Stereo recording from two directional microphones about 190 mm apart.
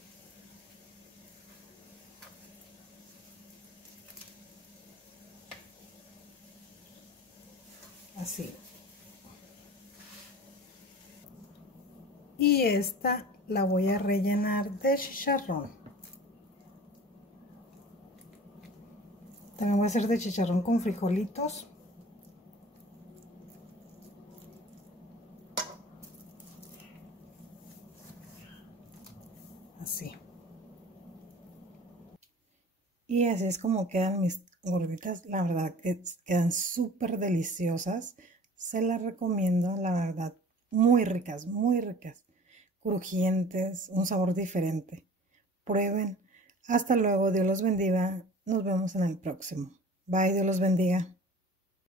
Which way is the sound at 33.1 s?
40° right (ahead or behind).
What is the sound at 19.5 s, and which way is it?
Speech, 40° left (ahead or behind).